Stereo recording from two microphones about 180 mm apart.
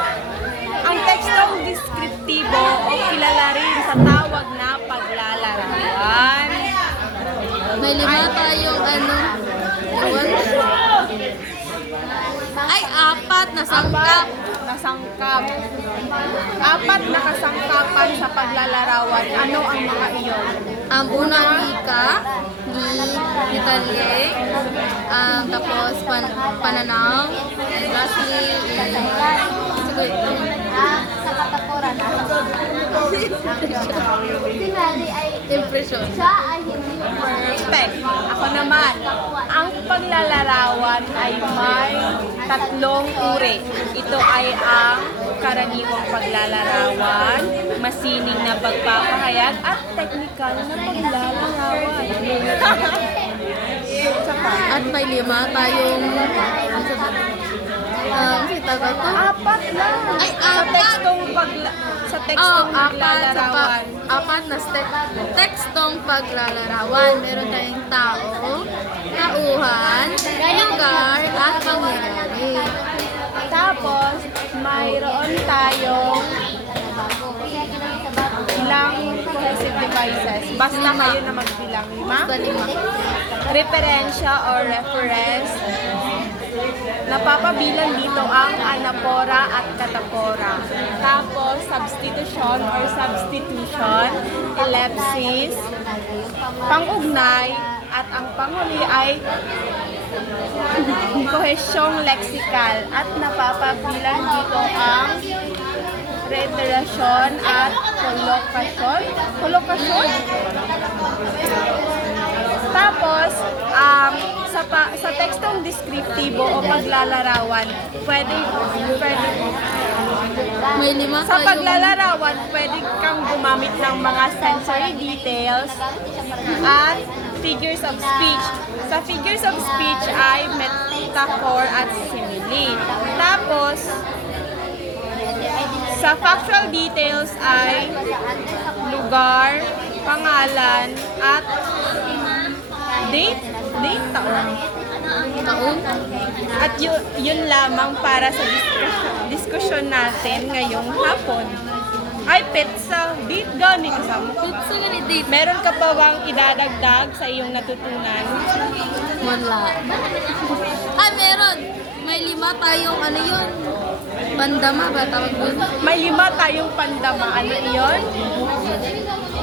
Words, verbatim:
Ang tekstong deskriptibo o kilala rin sa tawag na paglalarawan. May lima tayong ano, ay apat na sangkap. Nasangkap. Apat na kasangkapan sa paglalarawan. Ano ang mga iyon? Ang um, unang wika, ni detalye, um, tapos pan, pananaw, lastly, siguro sa katapuran, impression. Siya ay hindi perfect. Ako naman, ang paglalarawan ay may tatlong uri. Ito ay ang karaniwang paglalarawan, masining na pagpapahayag, at technical na paglalarawan. At may lima tayong um, apat na ay sa tekstong pagla sa tekstong oh, paglalarawan. Apat na tek tekstong paglalarawan. Meron tayong tao, tauhan, lugar, at pangyayari. Tapos, mayroon tayong ilang cohesive devices. Basta kayo na magbilang. Lima? Lima. Referensya or reference. Napapabilang dito ang anapora at katapora. Tapos, substitution or substitution, ellipsis, pangugnay, at ang panghuli ay kohesyong leksikal, at napapabilang dito ang reiterasyon at kolokasyon. Kolokasyon? Tapos, um, sa, pa, sa tekstong deskriptibo o paglalarawan, pwede, pwede may lima sa paglalarawan, pwede kang gumamit ng mga sensory details at figures of speech. Sa figures of speech ay metaphor at simile. Tapos, sa factual details ay lugar, pangalan, at date? Date? Taon? Taon? At yun, yun lamang para sa diskusyon natin ngayong hapon. Ay, pizza. Date gani kasama. Pizza gani date. Meron ka pa bang idadagdag sa iyong natutunan? Wala. Ah, meron. May lima tayong ano yun? Pandama ba tawag yun? May lima tayong pandama. Ano yun?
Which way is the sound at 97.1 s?
15° right (ahead or behind).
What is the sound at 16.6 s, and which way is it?
A woman's voice, 20° right (ahead or behind).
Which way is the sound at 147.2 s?
20° left (ahead or behind).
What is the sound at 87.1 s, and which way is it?
A woman's voice, 15° right (ahead or behind).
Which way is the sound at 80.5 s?
20° right (ahead or behind).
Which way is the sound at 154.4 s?
30° left (ahead or behind).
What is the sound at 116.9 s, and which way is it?
Speech, 15° right (ahead or behind).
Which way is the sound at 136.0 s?
10° right (ahead or behind).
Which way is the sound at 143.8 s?
10° right (ahead or behind).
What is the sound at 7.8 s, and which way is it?
Chatter, 20° left (ahead or behind).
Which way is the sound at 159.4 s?
20° left (ahead or behind).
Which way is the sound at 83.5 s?
20° right (ahead or behind).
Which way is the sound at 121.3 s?
15° right (ahead or behind).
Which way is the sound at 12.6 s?
20° left (ahead or behind).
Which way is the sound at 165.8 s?
15° right (ahead or behind).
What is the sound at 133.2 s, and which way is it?
A woman's voice, 15° right (ahead or behind).